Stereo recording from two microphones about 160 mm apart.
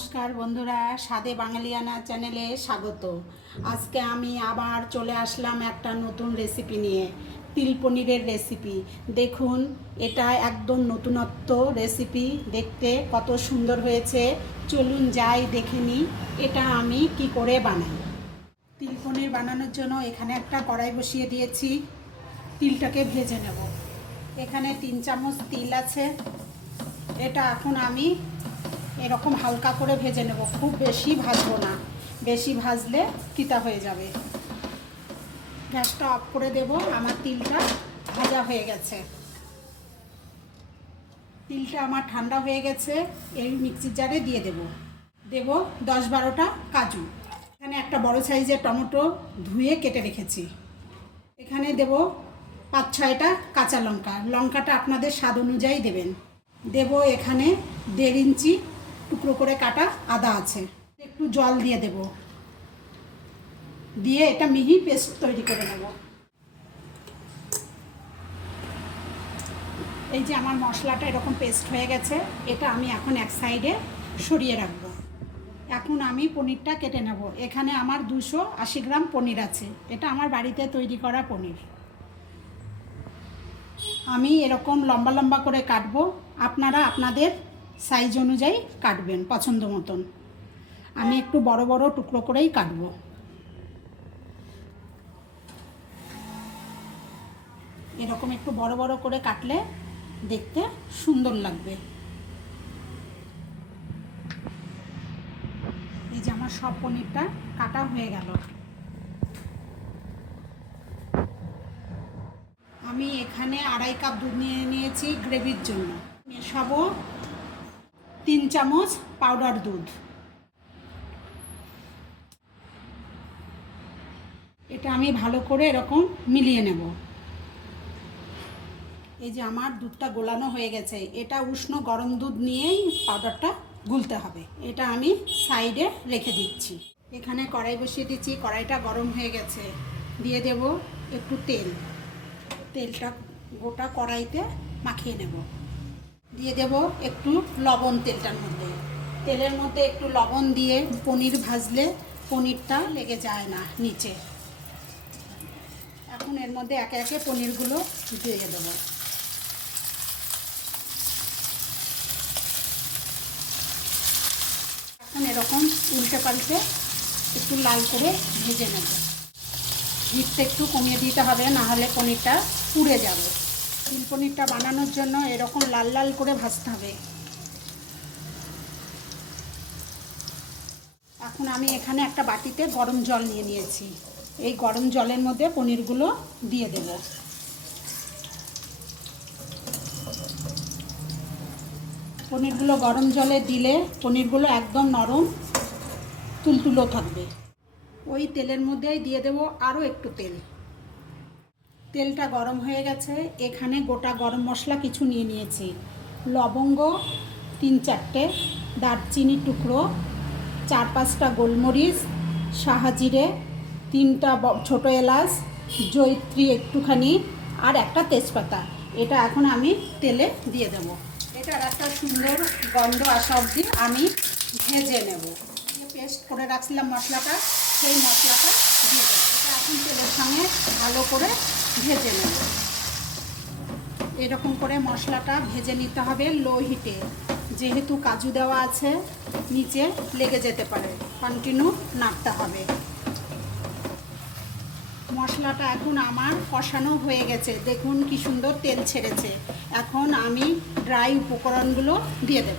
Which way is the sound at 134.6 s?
40° left (ahead or behind).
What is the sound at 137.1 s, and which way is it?
A woman's voice, 65° left (ahead or behind).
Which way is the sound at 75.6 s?
60° left (ahead or behind).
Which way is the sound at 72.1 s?
50° left (ahead or behind).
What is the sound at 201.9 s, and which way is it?
A woman's voice, 65° left (ahead or behind).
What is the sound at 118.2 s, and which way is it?
A woman's voice, 45° left (ahead or behind).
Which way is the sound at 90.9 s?
60° left (ahead or behind).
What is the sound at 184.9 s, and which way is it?
A woman's voice, 45° left (ahead or behind).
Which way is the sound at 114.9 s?
50° left (ahead or behind).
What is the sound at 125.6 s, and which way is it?
A woman's voice, 45° left (ahead or behind).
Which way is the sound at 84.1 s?
45° left (ahead or behind).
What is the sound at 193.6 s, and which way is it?
A woman's voice, 35° left (ahead or behind).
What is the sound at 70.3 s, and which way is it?
A woman's voice, 45° left (ahead or behind).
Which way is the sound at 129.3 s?
40° left (ahead or behind).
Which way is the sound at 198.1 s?
65° left (ahead or behind).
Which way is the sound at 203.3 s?
60° left (ahead or behind).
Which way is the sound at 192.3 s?
40° left (ahead or behind).